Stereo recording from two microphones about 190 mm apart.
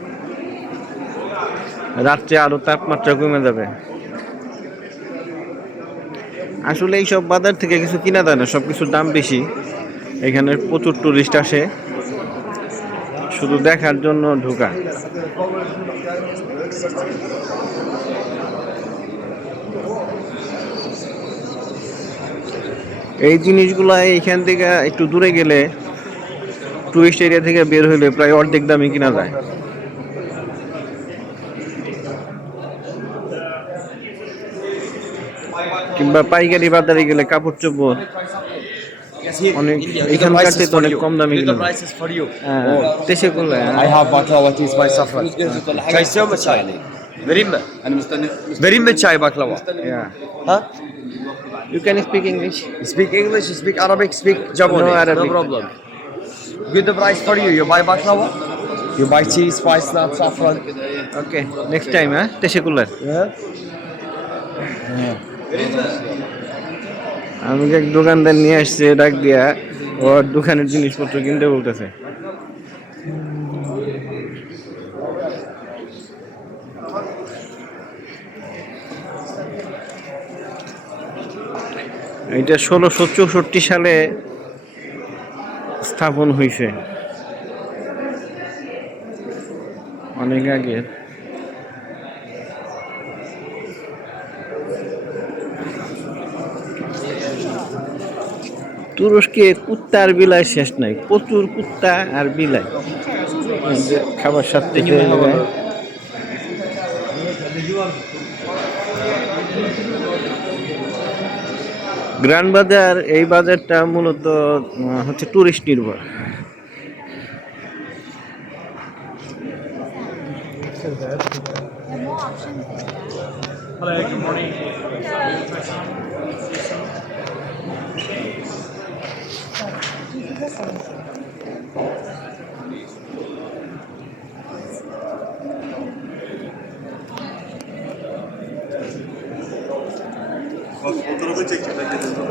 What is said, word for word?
রাত্রে আরো তাপমাত্রা কমে যাবে। আসলে এইসব বাজার থেকে কিছু কিনা যায় না, সব কিছুর দাম বেশি। এখানে প্রচুর টুরিস্ট আসে শুধু দেখার জন্য ঢোকা। এই জিনিসগুলো এইখান থেকে একটু দূরে গেলে টুরিস্ট এরিয়া থেকে বের হইলে প্রায় অর্ধেক দামে কিনা যায়। কিংবা পাইকারি বাজারে গেলে কাপড় চোপড় অনেক এখানকার থেকে অনেক কম দামে কিনা যায়। দেশে করলে I have baklava is by Safran. Çay istiyor mu çay? Vereyim mi? Hani müstahni. Vereyim mi çay baklava? Yeah. Ha? You can speak English. Speak English, speak Arabic, speak Japanese. No, Arabic. No problem. Good the price for you. You buy baklava? You buy cheese, spice nuts, saffron. Okay. Next time, huh? Teşekkürler. Yeah. Yeah. আমি এক দোকানদার নিয়ে আসছে ডাক দিয়া, ওর দোকানের জিনিসপত্র কিনতে বলতেছে। এটা ষোলোশো চৌষট্টি সালে স্থাপন হয়েছে, অনেক আগে। তুরস্কে কুত্তার বিলাই শেষ নাই, প্রচুর কুত্তা আর বিলাই খাবার সাথে খেয়ে যাবে। গ্রান্ড বাজার, এই বাজারটা মূলত হচ্ছে টুরিস্ট নির্ভর। Fotoğrafı çekecek.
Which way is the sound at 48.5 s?
15° left (ahead or behind).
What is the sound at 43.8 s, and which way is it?
A man's voice, 35° left (ahead or behind).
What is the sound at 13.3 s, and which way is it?
A man's voice, 5° left (ahead or behind).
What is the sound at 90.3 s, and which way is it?
A man's voice, 10° left (ahead or behind).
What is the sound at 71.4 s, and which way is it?
Speech, 5° left (ahead or behind).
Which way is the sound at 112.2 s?
10° left (ahead or behind).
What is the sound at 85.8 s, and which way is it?
Speech, 5° left (ahead or behind).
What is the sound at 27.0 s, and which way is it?
A man's voice, 5° left (ahead or behind).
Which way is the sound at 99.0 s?
10° left (ahead or behind).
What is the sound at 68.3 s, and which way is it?
A man's voice, 5° left (ahead or behind).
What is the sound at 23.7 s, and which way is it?
A man's voice, 10° left (ahead or behind).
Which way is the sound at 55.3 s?
20° left (ahead or behind).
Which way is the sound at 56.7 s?
20° left (ahead or behind).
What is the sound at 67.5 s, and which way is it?
A man's voice, centre (ahead or behind).